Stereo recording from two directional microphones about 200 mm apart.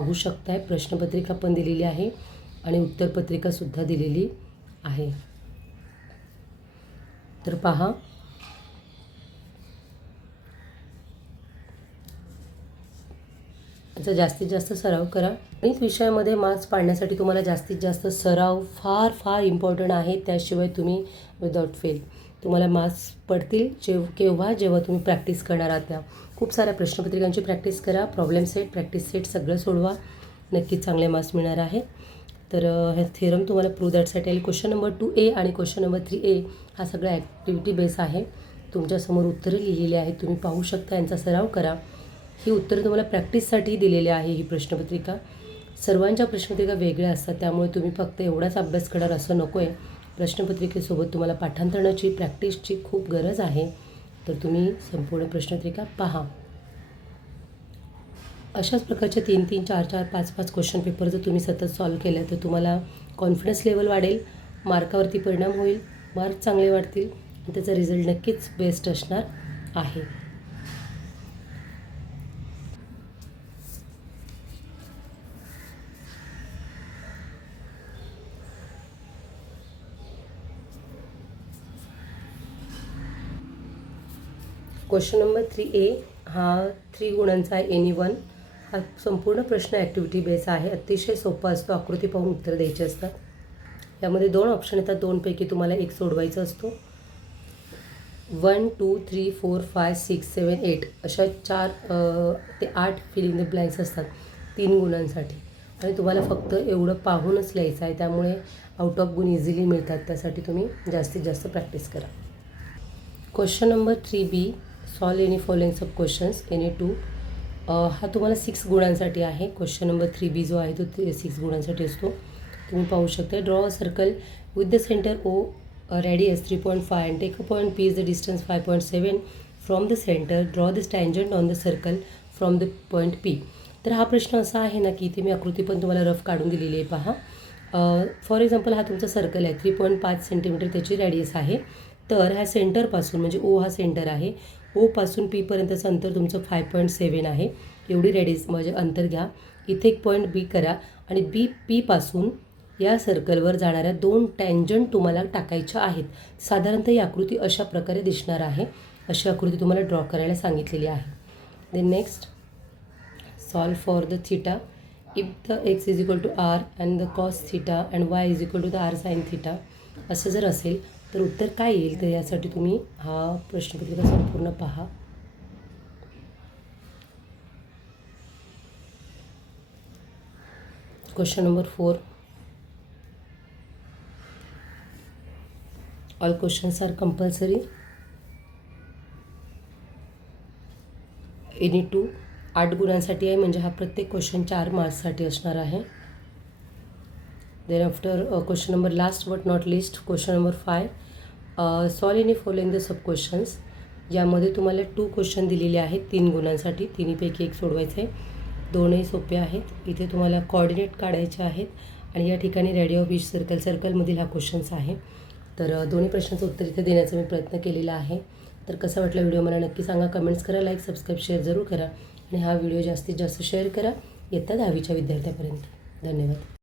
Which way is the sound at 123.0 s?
25° left (ahead or behind).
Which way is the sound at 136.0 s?
25° left (ahead or behind).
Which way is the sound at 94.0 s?
20° left (ahead or behind).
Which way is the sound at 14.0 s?
20° left (ahead or behind).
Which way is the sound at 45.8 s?
25° left (ahead or behind).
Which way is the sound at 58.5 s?
30° left (ahead or behind).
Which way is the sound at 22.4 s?
30° left (ahead or behind).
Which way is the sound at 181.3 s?
30° left (ahead or behind).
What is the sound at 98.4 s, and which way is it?
A woman's voice, 20° left (ahead or behind).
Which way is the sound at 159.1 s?
30° left (ahead or behind).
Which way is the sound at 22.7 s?
30° left (ahead or behind).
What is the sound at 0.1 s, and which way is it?
A woman's voice, 30° left (ahead or behind).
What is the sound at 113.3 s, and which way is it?
A woman's voice, 25° left (ahead or behind).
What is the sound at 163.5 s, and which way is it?
A woman's voice, 30° left (ahead or behind).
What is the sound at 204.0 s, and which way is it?
Speech, 25° left (ahead or behind).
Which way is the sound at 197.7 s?
30° left (ahead or behind).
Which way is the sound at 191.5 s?
30° left (ahead or behind).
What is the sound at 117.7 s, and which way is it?
A woman's voice, 25° left (ahead or behind).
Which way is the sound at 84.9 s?
15° left (ahead or behind).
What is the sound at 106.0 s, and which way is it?
A woman's voice, 20° left (ahead or behind).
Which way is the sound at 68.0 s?
30° left (ahead or behind).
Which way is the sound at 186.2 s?
35° left (ahead or behind).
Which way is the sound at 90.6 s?
15° left (ahead or behind).